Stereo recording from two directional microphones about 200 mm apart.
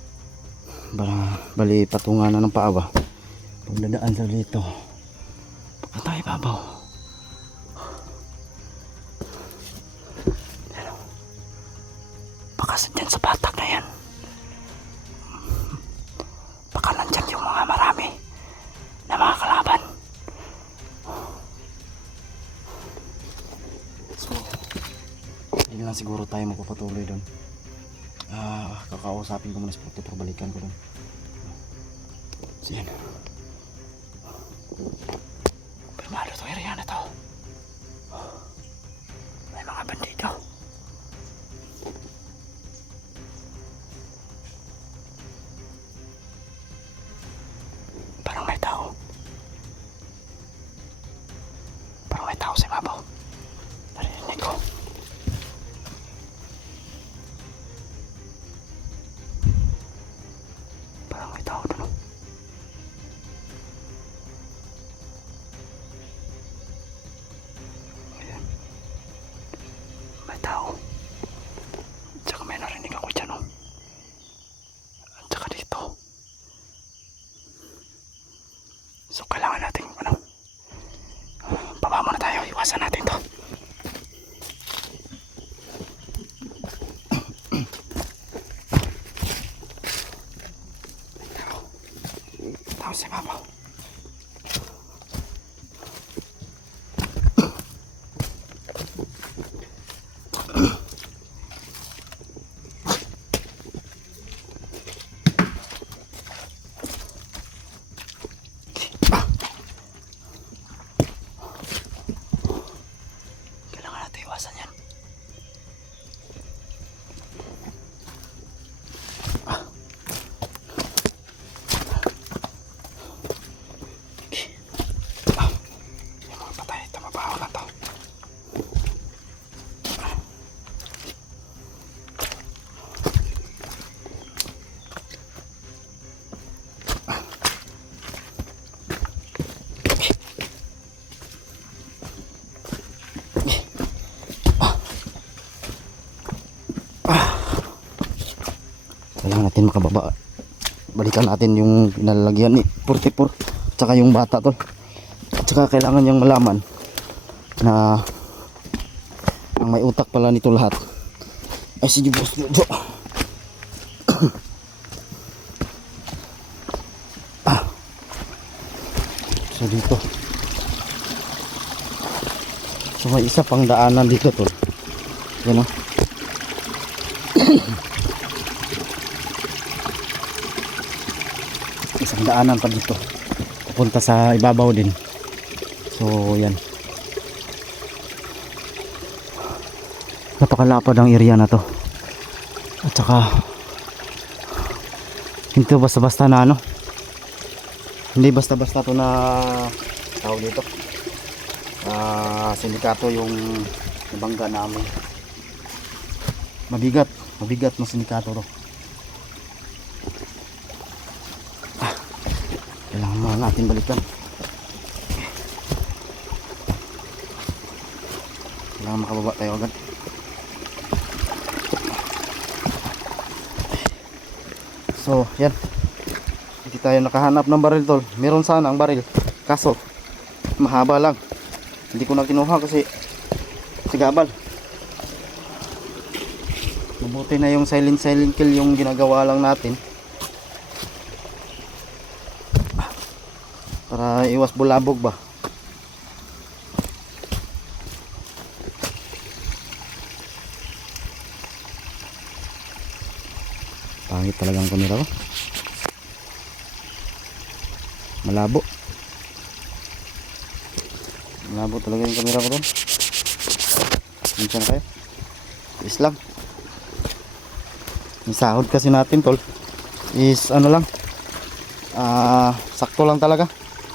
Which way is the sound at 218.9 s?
5° left (ahead or behind).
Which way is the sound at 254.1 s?
10° right (ahead or behind).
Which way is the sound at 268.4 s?
5° left (ahead or behind).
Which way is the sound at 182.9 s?
20° right (ahead or behind).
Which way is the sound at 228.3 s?
5° right (ahead or behind).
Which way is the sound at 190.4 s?
5° right (ahead or behind).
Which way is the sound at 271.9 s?
5° left (ahead or behind).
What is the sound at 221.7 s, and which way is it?
Water, 25° right (ahead or behind).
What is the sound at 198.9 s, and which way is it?
Speech, 5° left (ahead or behind).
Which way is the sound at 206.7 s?
5° left (ahead or behind).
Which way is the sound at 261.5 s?
5° left (ahead or behind).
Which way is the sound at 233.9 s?
Centre (ahead or behind).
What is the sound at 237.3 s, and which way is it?
Speech, 5° left (ahead or behind).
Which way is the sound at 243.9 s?
5° right (ahead or behind).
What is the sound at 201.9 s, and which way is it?
Pour, 5° right (ahead or behind).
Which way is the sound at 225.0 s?
5° right (ahead or behind).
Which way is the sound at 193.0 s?
10° left (ahead or behind).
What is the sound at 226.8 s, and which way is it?
Speech, 5° right (ahead or behind).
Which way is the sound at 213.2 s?
10° left (ahead or behind).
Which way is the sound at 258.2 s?
5° right (ahead or behind).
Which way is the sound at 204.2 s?
Centre (ahead or behind).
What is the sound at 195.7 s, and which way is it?
Speech, 10° right (ahead or behind).